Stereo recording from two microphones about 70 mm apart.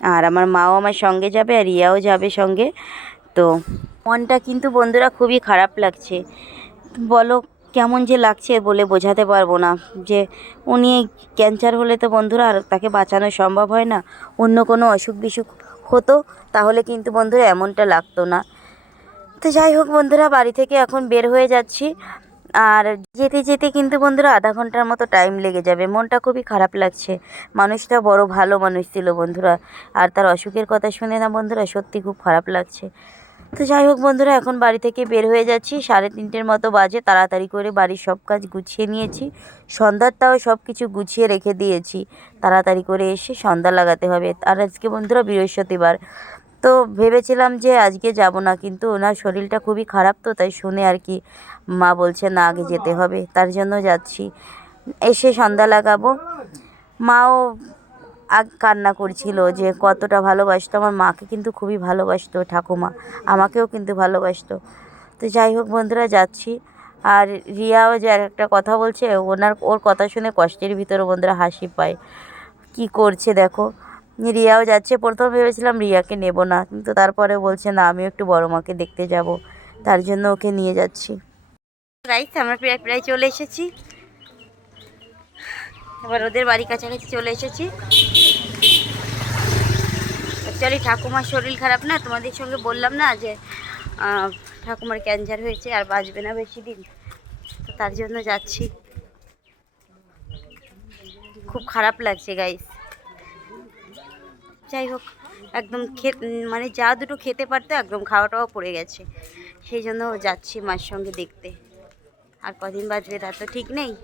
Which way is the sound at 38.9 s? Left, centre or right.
Right.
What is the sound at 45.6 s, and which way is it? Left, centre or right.
A woman's voice, right.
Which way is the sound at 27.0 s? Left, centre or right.
Right.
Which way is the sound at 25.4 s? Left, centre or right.
Right.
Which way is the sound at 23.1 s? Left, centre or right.
Right.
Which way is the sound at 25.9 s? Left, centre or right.
Centre.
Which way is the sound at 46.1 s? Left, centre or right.
Right.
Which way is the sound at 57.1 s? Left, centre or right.
Right.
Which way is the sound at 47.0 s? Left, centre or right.
Right.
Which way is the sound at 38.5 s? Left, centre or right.
Centre.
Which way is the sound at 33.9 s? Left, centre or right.
Centre.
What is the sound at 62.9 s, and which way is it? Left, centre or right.
A woman's voice, right.